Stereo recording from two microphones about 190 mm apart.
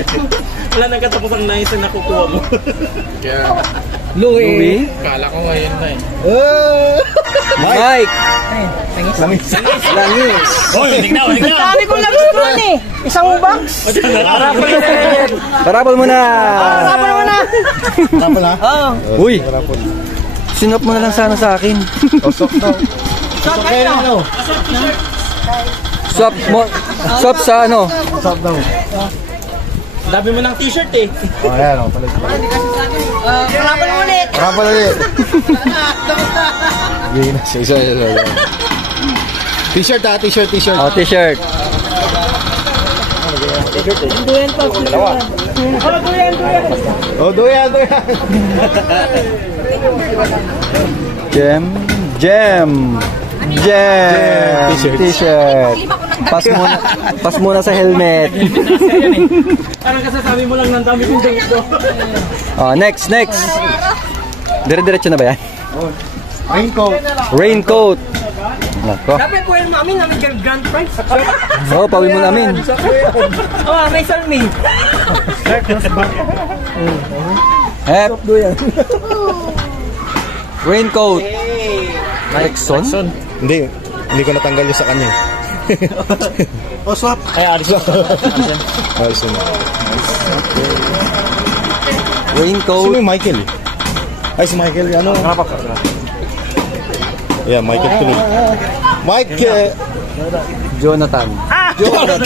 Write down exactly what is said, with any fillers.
Wala nang katapos ang nais na nakukuha mo. Yeah. Louie. Louie? Kala ko ngayon na eh. Oh! Mike! Ay, langis. Langis. Langis. Oh, hindi na, hindi na. Sabi ko langis doon eh. Isang box. Parapal mo na. Parapal mo na. Parapal mo na. Parapal ha? Oo. Uy. Sinop mo na lang sana sa akin. Osok daw. Swap kayo na. Swap mo. Swap sa ano? Swap daw. Dabi mo ng t-shirt eh. Oh, ayan o. Uh, Parapal ulit. Parapal ulit. Isa, isa, isa. T-shirt ha, t-shirt, t-shirt. Oh, t-shirt. Duyan pa. Dalawa. Oh, duyan, duyan. Oh, duyan, duyan. Gem. Gem. Gem. T-shirt. Pas muna, pas muna sa helmet. Parang kasasabi mo lang ng dami kong dito. Oh, next, next. Dire-diretso na ba yan? Raincoat. Raincoat. Nako. Dapat po yung mami namin grand prize. Oo, pawin mo namin. Oh, may salmi. Hep. Raincoat. Nexon? Hindi. Hindi ko natanggal yung sa kanya. Oh, swap. Ay, Arison. Arison. Raincoat. Sino yung Michael eh? Ay, si Michael, ano? Yeah, Michael tuloy. Michael! Jonathan. Ah! Jonathan!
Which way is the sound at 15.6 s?
10° right (ahead or behind).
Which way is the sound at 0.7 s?
55° right (ahead or behind).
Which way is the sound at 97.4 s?
35° left (ahead or behind).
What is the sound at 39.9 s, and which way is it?
Speech, 55° left (ahead or behind).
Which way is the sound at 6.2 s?
35° right (ahead or behind).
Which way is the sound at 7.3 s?
10° left (ahead or behind).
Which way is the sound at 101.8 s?
40° left (ahead or behind).